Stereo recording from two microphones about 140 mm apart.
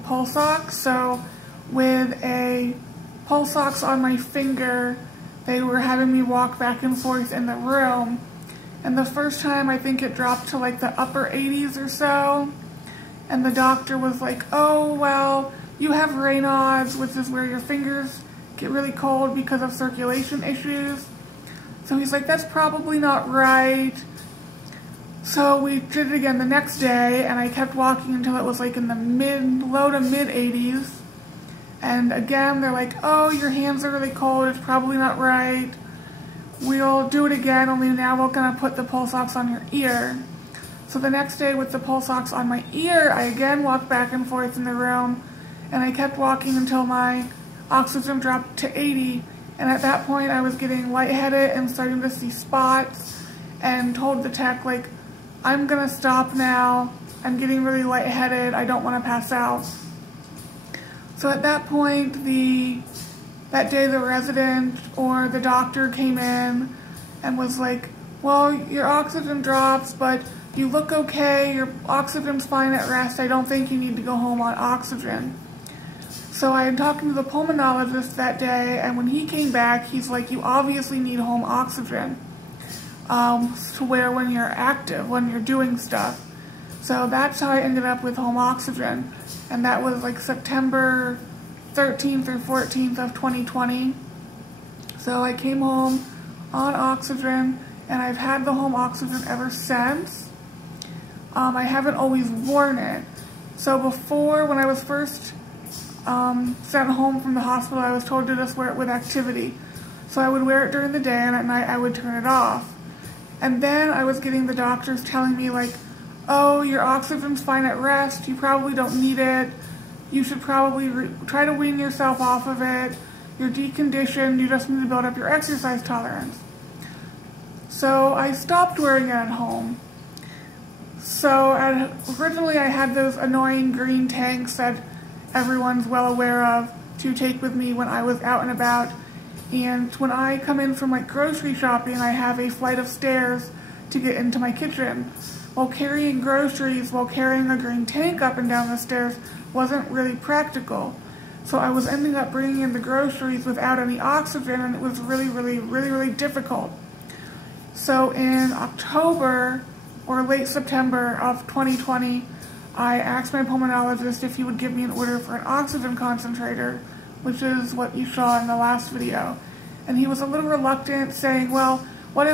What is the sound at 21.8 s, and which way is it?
A woman's voice, 20° right (ahead or behind).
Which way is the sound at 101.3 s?
20° right (ahead or behind).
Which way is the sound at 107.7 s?
20° right (ahead or behind).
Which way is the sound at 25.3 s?
20° right (ahead or behind).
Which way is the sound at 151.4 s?
20° right (ahead or behind).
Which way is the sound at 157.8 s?
20° right (ahead or behind).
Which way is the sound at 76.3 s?
20° right (ahead or behind).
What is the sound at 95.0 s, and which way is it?
A woman's voice, 20° right (ahead or behind).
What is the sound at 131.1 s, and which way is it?
A woman's voice, 20° right (ahead or behind).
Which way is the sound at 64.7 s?
20° right (ahead or behind).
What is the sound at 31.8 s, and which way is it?
A woman's voice, 20° right (ahead or behind).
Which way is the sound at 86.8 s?
20° right (ahead or behind).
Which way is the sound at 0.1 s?
20° right (ahead or behind).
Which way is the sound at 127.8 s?
20° right (ahead or behind).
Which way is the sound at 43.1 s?
20° right (ahead or behind).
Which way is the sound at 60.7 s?
20° right (ahead or behind).